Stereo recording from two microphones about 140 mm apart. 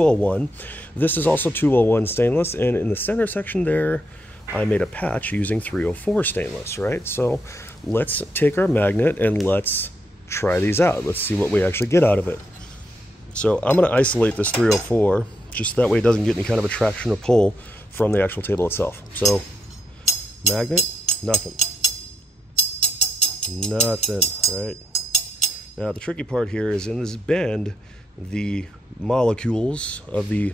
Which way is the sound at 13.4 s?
10° left (ahead or behind).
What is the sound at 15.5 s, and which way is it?
Speech, 10° left (ahead or behind).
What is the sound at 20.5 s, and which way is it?
Speech, 5° left (ahead or behind).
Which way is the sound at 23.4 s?
5° left (ahead or behind).